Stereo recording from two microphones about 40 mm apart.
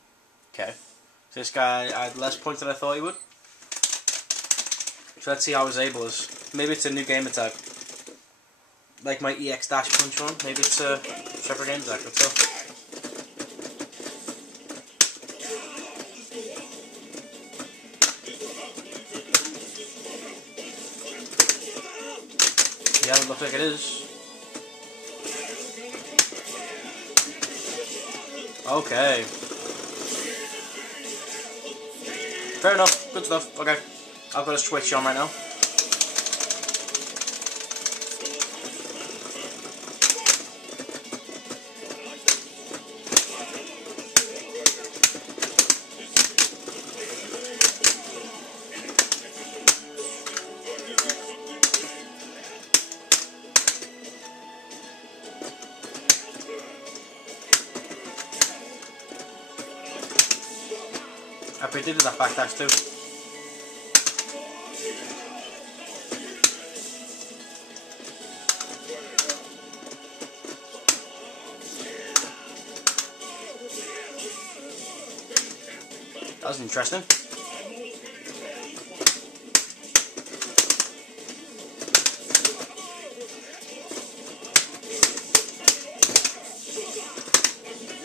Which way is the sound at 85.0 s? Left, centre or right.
Left.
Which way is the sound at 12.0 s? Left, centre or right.
Left.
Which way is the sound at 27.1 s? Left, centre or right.
Centre.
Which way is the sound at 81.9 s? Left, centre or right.
Left.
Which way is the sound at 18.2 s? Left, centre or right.
Centre.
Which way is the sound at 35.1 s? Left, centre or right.
Left.